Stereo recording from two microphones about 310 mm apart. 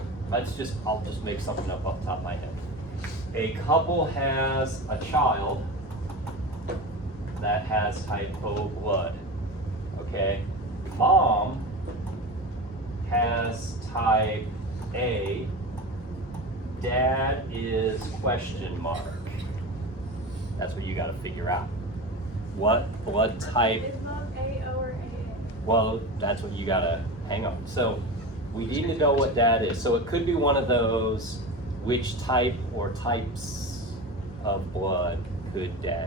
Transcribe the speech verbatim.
let's just, I'll just make something up off the top of my head. A couple has a child that has type O blood, okay? Mom has type A, dad is question mark. That's what you gotta figure out. What blood type? It's not A, O, or A A. Well, that's what you gotta, hang on. So we need to know what dad is. So it could be one of those, which type or types of blood could dad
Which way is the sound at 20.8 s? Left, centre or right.
Centre.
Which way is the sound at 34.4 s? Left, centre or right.
Centre.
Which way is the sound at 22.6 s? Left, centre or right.
Centre.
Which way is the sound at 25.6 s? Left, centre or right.
Centre.